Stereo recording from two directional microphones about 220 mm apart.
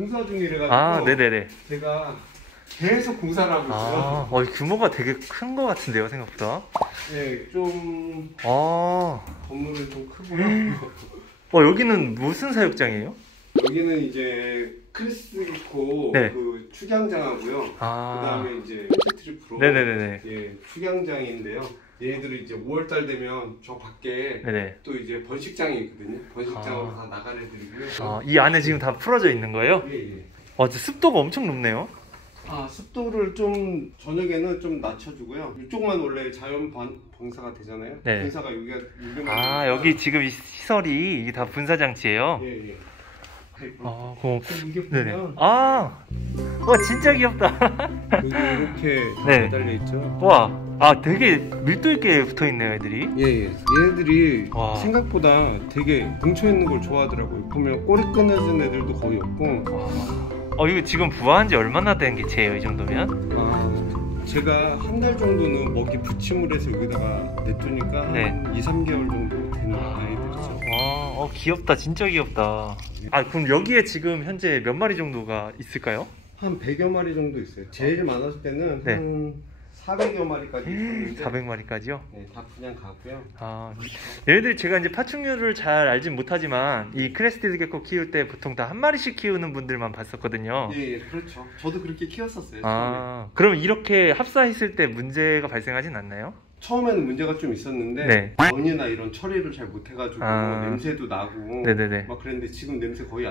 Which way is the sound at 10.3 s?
20° right (ahead or behind).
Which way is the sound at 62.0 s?
10° right (ahead or behind).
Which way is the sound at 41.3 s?
10° right (ahead or behind).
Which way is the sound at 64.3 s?
45° left (ahead or behind).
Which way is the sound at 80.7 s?
15° right (ahead or behind).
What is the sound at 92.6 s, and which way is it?
Speech, 15° right (ahead or behind).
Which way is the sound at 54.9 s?
45° left (ahead or behind).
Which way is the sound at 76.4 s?
50° left (ahead or behind).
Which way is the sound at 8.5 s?
15° right (ahead or behind).